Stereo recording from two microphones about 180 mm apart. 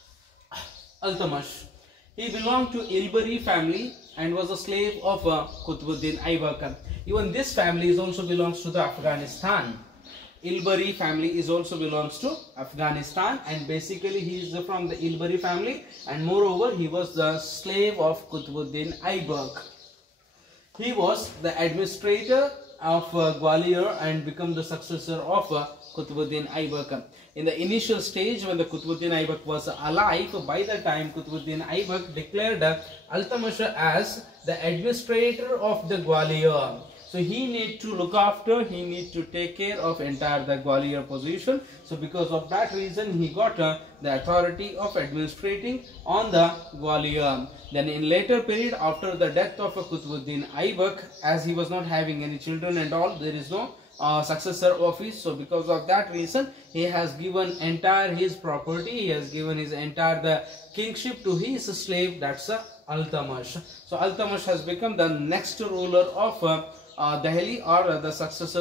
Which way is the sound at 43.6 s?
30° right (ahead or behind).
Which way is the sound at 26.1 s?
40° right (ahead or behind).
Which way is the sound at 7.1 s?
20° right (ahead or behind).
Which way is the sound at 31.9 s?
20° right (ahead or behind).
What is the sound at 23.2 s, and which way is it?
Speech, 20° right (ahead or behind).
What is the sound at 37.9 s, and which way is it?
Speech, 35° right (ahead or behind).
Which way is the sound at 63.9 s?
30° right (ahead or behind).